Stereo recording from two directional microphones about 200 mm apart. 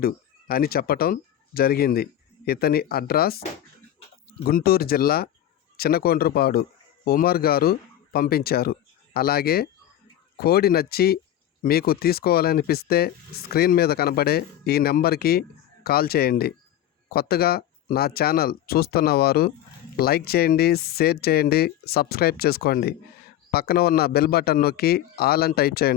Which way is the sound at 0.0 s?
50° left (ahead or behind).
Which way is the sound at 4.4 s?
50° left (ahead or behind).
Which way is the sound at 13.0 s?
50° left (ahead or behind).